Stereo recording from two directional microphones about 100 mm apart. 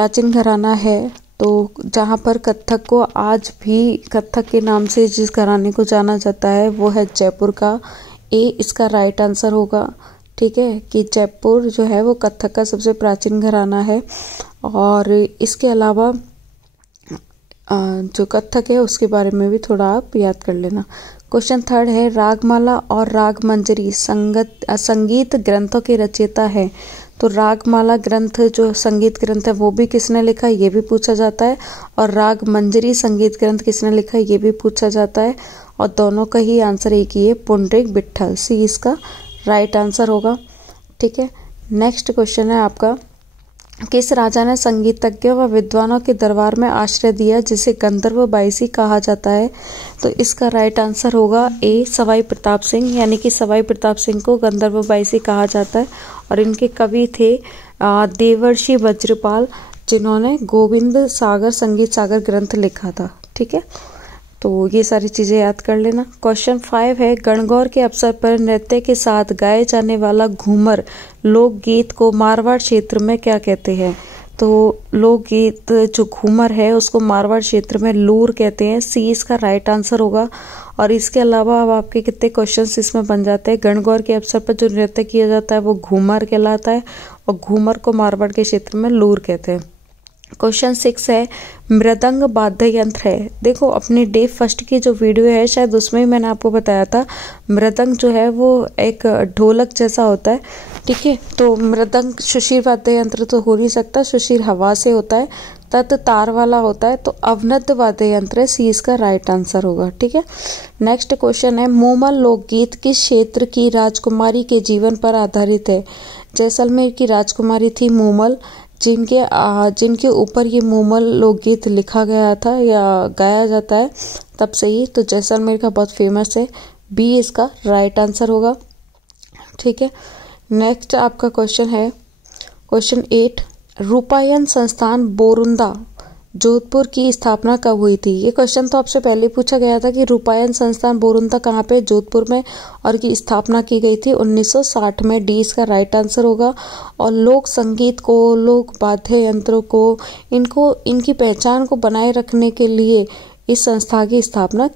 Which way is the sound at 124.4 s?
45° right (ahead or behind).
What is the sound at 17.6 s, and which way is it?
Speech, 35° right (ahead or behind).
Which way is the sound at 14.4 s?
45° right (ahead or behind).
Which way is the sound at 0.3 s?
40° right (ahead or behind).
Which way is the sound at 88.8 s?
20° right (ahead or behind).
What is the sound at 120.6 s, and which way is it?
Speech, 30° right (ahead or behind).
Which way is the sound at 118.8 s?
50° right (ahead or behind).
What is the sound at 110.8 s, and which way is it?
Speech, 40° right (ahead or behind).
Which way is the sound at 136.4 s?
40° right (ahead or behind).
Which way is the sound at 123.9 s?
25° right (ahead or behind).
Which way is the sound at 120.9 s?
45° right (ahead or behind).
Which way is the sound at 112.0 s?
45° right (ahead or behind).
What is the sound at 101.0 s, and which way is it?
Speech, 65° right (ahead or behind).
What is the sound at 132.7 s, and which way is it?
A woman's voice, 50° right (ahead or behind).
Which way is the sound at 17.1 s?
20° right (ahead or behind).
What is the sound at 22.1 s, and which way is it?
Speech, 35° right (ahead or behind).